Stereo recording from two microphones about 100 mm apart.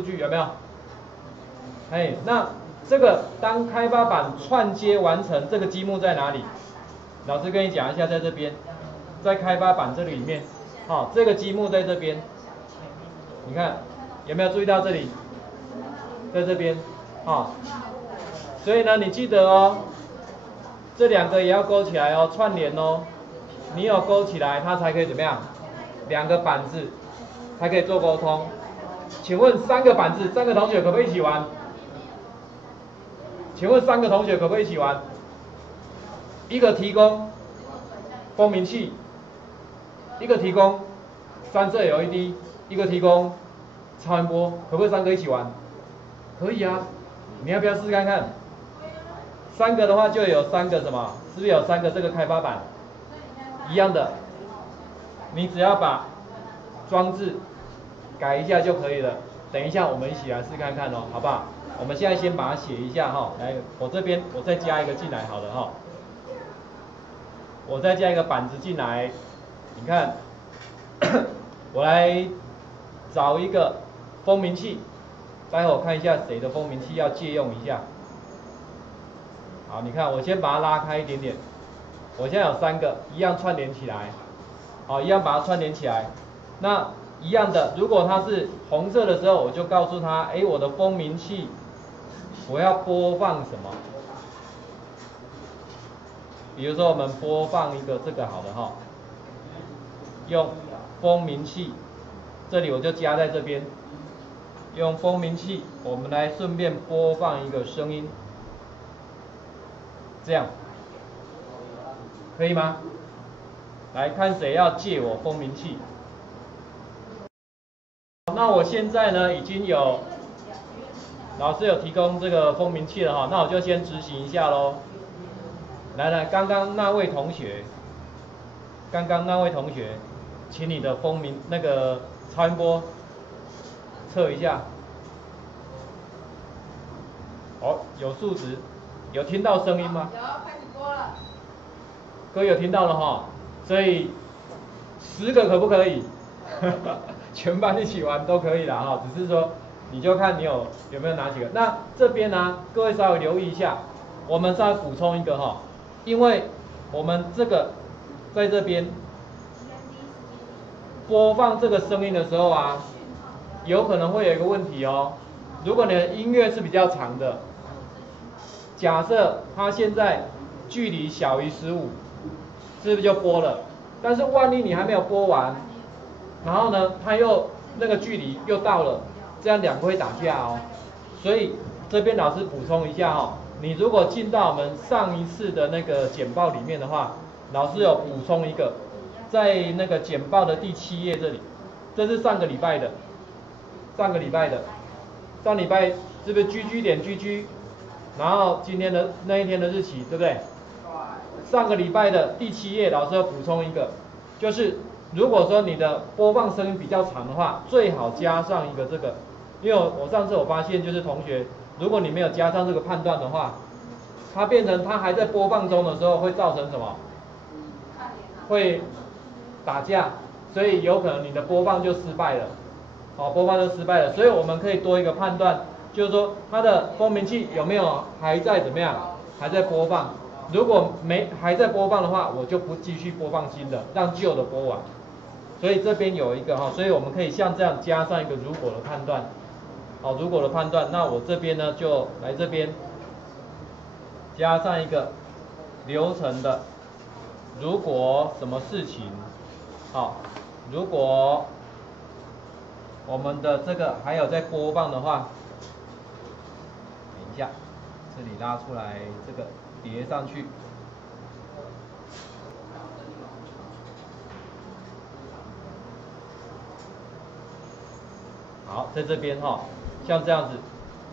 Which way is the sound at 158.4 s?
10° right (ahead or behind).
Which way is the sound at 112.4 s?
20° right (ahead or behind).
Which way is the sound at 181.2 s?
10° right (ahead or behind).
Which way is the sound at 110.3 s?
10° right (ahead or behind).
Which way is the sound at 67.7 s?
10° right (ahead or behind).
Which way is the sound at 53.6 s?
10° right (ahead or behind).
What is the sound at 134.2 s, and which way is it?
A man's voice, 15° right (ahead or behind).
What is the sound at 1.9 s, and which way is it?
A woman's voice, 15° right (ahead or behind).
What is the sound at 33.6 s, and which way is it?
Speech, 10° right (ahead or behind).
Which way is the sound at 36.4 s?
10° right (ahead or behind).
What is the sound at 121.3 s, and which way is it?
A man's voice, 10° right (ahead or behind).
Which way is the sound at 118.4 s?
10° right (ahead or behind).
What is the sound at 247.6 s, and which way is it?
Speech, 10° right (ahead or behind).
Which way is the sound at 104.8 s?
10° right (ahead or behind).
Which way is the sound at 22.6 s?
10° right (ahead or behind).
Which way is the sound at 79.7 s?
10° right (ahead or behind).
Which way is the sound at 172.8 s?
10° right (ahead or behind).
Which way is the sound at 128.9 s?
10° right (ahead or behind).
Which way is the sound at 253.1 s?
10° right (ahead or behind).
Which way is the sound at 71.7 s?
10° right (ahead or behind).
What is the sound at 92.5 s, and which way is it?
Speech, 10° right (ahead or behind).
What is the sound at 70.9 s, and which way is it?
Cough, 15° right (ahead or behind).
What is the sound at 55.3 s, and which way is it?
Speech, 10° right (ahead or behind).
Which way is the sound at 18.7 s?
10° right (ahead or behind).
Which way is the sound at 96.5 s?
10° right (ahead or behind).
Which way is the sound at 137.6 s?
10° right (ahead or behind).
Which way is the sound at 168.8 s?
10° right (ahead or behind).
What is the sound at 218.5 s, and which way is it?
Speech, 15° right (ahead or behind).